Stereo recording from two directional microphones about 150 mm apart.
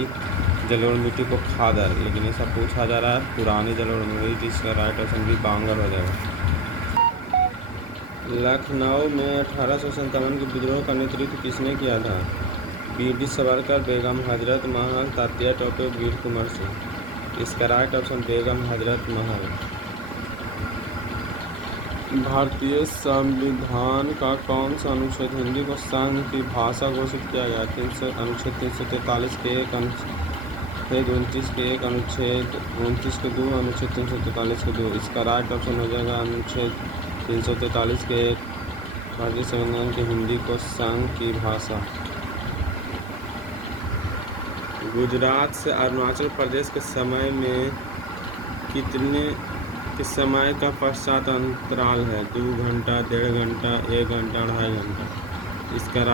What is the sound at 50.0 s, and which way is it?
Speech, 50° right (ahead or behind).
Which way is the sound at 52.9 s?
50° right (ahead or behind).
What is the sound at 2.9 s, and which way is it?
Speech, 35° right (ahead or behind).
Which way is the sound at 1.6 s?
35° right (ahead or behind).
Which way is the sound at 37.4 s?
30° right (ahead or behind).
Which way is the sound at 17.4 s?
40° right (ahead or behind).